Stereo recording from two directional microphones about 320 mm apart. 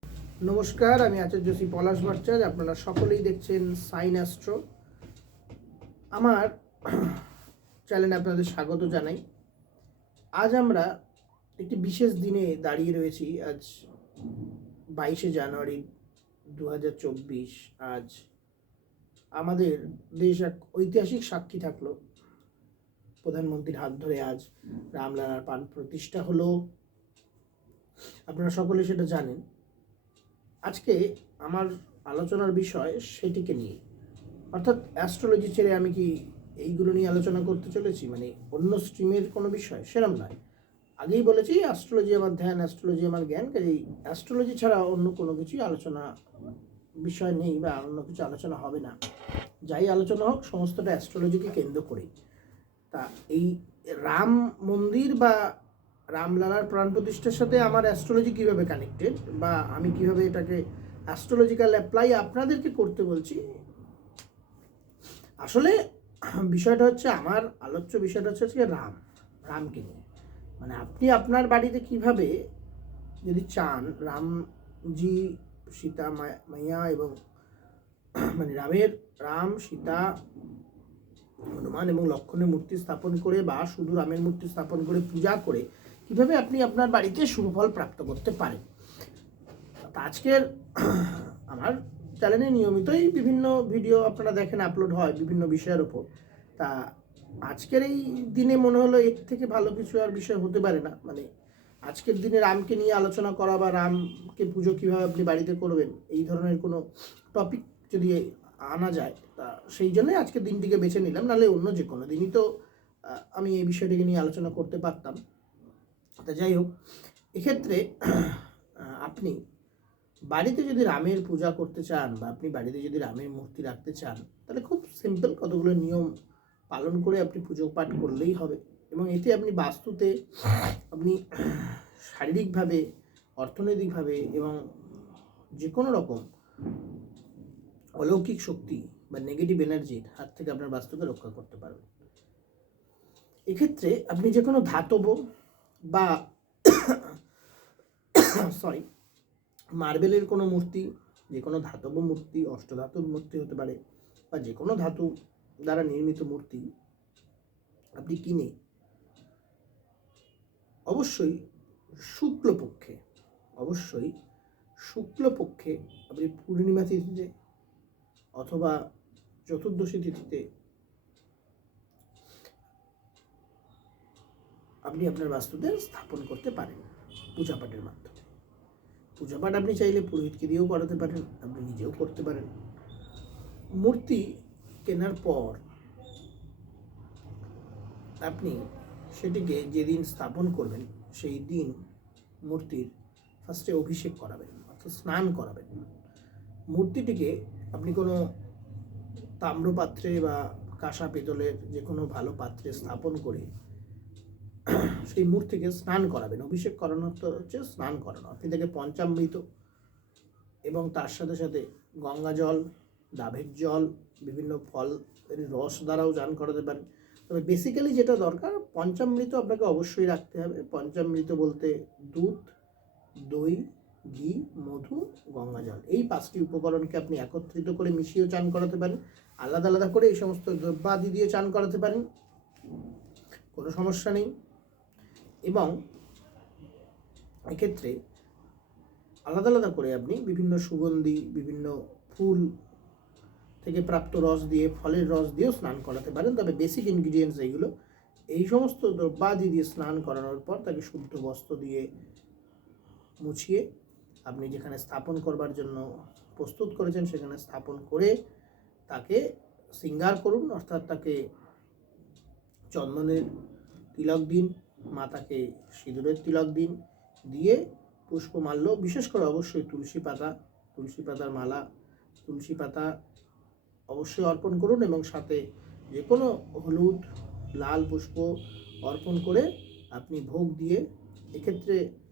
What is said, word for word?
নমস্কার, আমি আচার্য শ্রী পলাশ ভট্টাচার্য। আপনারা সকলেই দেখছেন সাইন অ্যাস্ট্রো। আমার চ্যানেলে আপনাদের স্বাগত জানাই। আজ আমরা একটি বিশেষ দিনে দাঁড়িয়ে রয়েছি। আজ বাইশে জানুয়ারি দু হাজার চব্বিশ। আজ আমাদের দেশ এক ঐতিহাসিক সাক্ষী থাকলো। প্রধানমন্ত্রীর হাত ধরে আজ রামলালার প্রাণ প্রতিষ্ঠা হলো, আপনারা সকলে সেটা জানেন। আজকে আমার আলোচনার বিষয় সেটিকে নিয়ে, অর্থাৎ অ্যাস্ট্রোলজি ছেড়ে আমি কি এইগুলো নিয়ে আলোচনা করতে চলেছি, মানে অন্য স্ট্রিমের কোনো বিষয় সেরকম নয়। আগেই বলেছি অ্যাস্ট্রোলজি আমার ধ্যান, অ্যাস্ট্রোলজি আমার জ্ঞান, কাজেই অ্যাস্ট্রোলজি ছাড়া অন্য কোনো কিছুই আলোচনা বিষয় নেই বা অন্য কিছু আলোচনা হবে না। যাই আলোচনা হোক সমস্তটা অ্যাস্ট্রোলজিকে কেন্দ্র করেই। তা এই রাম মন্দির বা রামলালার প্রাণ প্রতিষ্ঠার সাথে আমার অ্যাস্ট্রোলজি কীভাবে কানেক্টেড, বা আমি কীভাবে এটাকে অ্যাস্ট্রোলজিক্যাল অ্যাপ্লাই আপনাদেরকে করতে বলছি। আসলে বিষয়টা হচ্ছে, আমার আলোচ্য বিষয়টা হচ্ছে আজকে রাম রামকে নিয়ে। মানে আপনি আপনার বাড়িতে কিভাবে যদি চান রামজি, সীতা মাইয়া এবং মানে রামের রাম, সীতা, হনুমান এবং লক্ষ্মণের মূর্তি স্থাপন করে বা শুধু রামের মূর্তি স্থাপন করে পূজা করে কীভাবে আপনি আপনার বাড়িতে শুভফল প্রাপ্ত করতে পারেন। আজকের আমার চ্যানেলে নিয়মিতই বিভিন্ন ভিডিও আপনারা দেখেন, আপলোড হয় বিভিন্ন বিষয়ের ওপর। তা আজকের এই দিনে মনে হলো এর থেকে ভালো কিছু আর বিষয় হতে পারে না। মানে আজকের দিনে রামকে নিয়ে আলোচনা করা বা রামকে পুজো কীভাবে আপনি বাড়িতে করবেন, এই ধরনের কোনো টপিক যদি আনা যায়, তা সেই জন্যই আজকের দিনটিকে বেছে নিলাম। নাহলে অন্য যে কোনো দিনই তো আমি এই বিষয়টিকে নিয়ে আলোচনা করতে পারতাম। তা যাই হোক, এক্ষেত্রে আপনি বাড়িতে যদি রামের পূজা করতে চান বা আপনি বাড়িতে যদি রামের মূর্তি রাখতে চান, তাহলে খুব সিম্পল কতগুলো নিয়ম পালন করে আপনি পুজো পাঠ করলেই হবে। এবং এতে আপনি বাস্তুতে আপনি শারীরিকভাবে, অর্থনৈতিকভাবে এবং যে কোনো রকম অলৌকিক শক্তি বা নেগেটিভ এনার্জির হাত থেকে আপনার বাস্তুকে রক্ষা করতে পারবেন। এক্ষেত্রে আপনি যে কোনো ধাতব বা সরি মার্বেলের কোনো মূর্তি, যে কোনো ধাতব মূর্তি, অষ্টধাতুর মূর্তি হতে পারে বা যে কোনো ধাতু দ্বারা নির্মিত মূর্তি আপনি কিনে অবশ্যই শুক্লপক্ষে অবশ্যই শুক্লপক্ষে আপনি পূর্ণিমা তিথিতে অথবা চতুর্দশী তিথিতে আপনি আপনার বাস্তুতে স্থাপন করতে পারেন পূজাপাঠের মাধ্যমে। পূজাপাঠ আপনি চাইলে পুরোহিতকে দিয়েও করাতে পারেন, আপনি নিজেও করতে পারেন। মূর্তি কেনার পর আপনি সেটিকে যেদিন স্থাপন করবেন সেই দিন মূর্তির ফার্স্টে অভিষেক করাবেন, অর্থাৎ স্নান করাবেন। মূর্তিটিকে আপনি কোনো তাম্রপাত্রে বা কাঁসা পিতলের যে কোনো ভালো পাত্রে স্থাপন করে সেই মূর্তিকে স্নান করাবেন। অভিষেক করানো হচ্ছে স্নান করানো। আপনি তাকে পঞ্চামৃত এবং তার সাথে সাথে গঙ্গা জল, ডাবের জল, বিভিন্ন ফলের রস দ্বারাও স্নান করাতে পারেন। তবে বেসিক্যালি যেটা দরকার, পঞ্চামৃত আপনাকে অবশ্যই রাখতে হবে। পঞ্চামৃত বলতে দুধ, দই, ঘি, মধু, গঙ্গা জল, এই পাঁচটি উপকরণকে আপনি একত্রিত করে মিশিয়েও চান করাতে পারেন। আলাদা আলাদা করে এই সমস্ত দ্রব্যাদি দিয়ে চান করাতে পারেন, কোনো সমস্যা নেই। এবং এক্ষেত্রে আলাদা আলাদা করে আপনি বিভিন্ন সুগন্ধি, বিভিন্ন ফুল থেকে প্রাপ্ত রস দিয়ে, ফলের রস দিয়েও স্নান করাতে পারেন। তবে বেসিক ইনগ্রিডিয়েন্টস এইগুলো। এই সমস্ত দ্রব্যাদি দিয়ে স্নান করানোর পর তাকে শুদ্ধ বস্ত্র দিয়ে মুছিয়ে আপনি যেখানে স্থাপন করবার জন্য প্রস্তুত করেছেন সেখানে স্থাপন করে তাকে শৃঙ্গার করুন, অর্থাৎ তাকে চন্দনের তিলক দিন, মাতাকে সিঁদুরের তিলক দিন, দিয়ে পুষ্পমাল্য, বিশেষ করে অবশ্যই তুলসী পাতা, তুলসী পাতার মালা, তুলসী পাতা অবশ্যই অর্পণ করুন এবং সাথে যে কোনো হলুদ, লাল পুষ্প অর্পণ করে আপনি ভোগ দিয়ে, এক্ষেত্রে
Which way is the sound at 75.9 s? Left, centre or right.
Centre.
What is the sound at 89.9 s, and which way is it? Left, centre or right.
Speech, centre.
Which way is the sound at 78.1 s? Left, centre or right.
Centre.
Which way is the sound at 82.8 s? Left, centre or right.
Centre.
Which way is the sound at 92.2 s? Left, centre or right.
Centre.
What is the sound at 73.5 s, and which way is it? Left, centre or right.
Speech, centre.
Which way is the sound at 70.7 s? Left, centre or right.
Centre.